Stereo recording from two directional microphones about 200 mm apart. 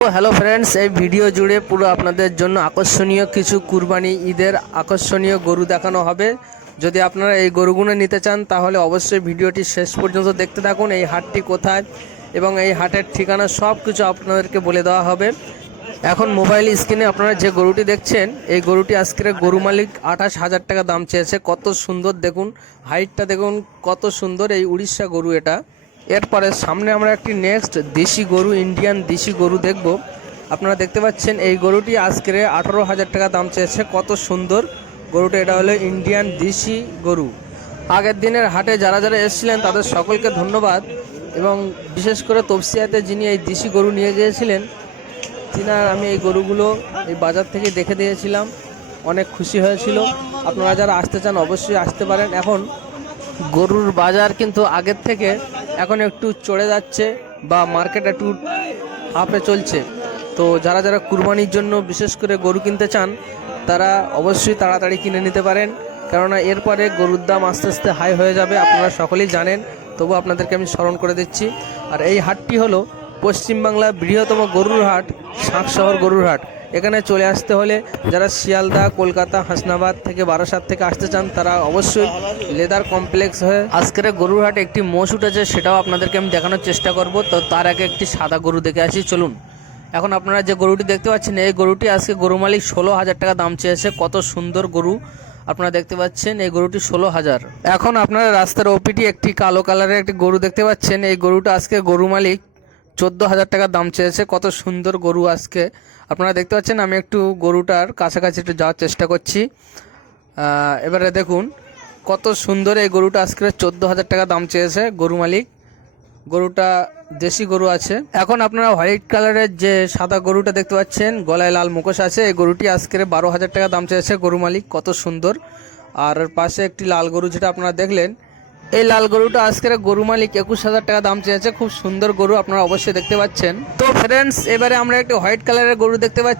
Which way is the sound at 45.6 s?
40° right (ahead or behind).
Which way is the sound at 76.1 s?
45° right (ahead or behind).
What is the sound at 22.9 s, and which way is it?
Speech, 35° right (ahead or behind).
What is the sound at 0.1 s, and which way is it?
Speech, 55° right (ahead or behind).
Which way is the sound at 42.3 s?
40° right (ahead or behind).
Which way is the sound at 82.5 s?
40° right (ahead or behind).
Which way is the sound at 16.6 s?
50° right (ahead or behind).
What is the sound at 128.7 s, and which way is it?
Speech, 50° right (ahead or behind).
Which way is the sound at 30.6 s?
40° right (ahead or behind).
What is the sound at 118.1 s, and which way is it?
Speech, 45° right (ahead or behind).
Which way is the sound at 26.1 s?
45° right (ahead or behind).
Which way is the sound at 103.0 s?
55° right (ahead or behind).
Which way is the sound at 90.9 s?
40° right (ahead or behind).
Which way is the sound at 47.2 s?
40° right (ahead or behind).